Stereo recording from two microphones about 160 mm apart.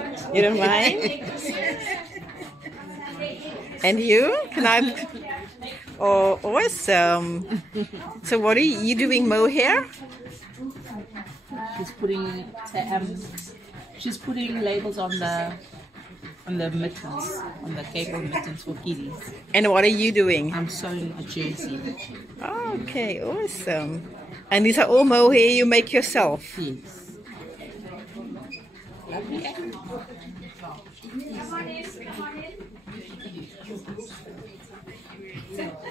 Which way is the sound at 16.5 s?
Centre (ahead or behind).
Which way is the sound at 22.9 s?
20° left (ahead or behind).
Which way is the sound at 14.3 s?
Centre (ahead or behind).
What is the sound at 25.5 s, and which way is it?
Speech, centre (ahead or behind).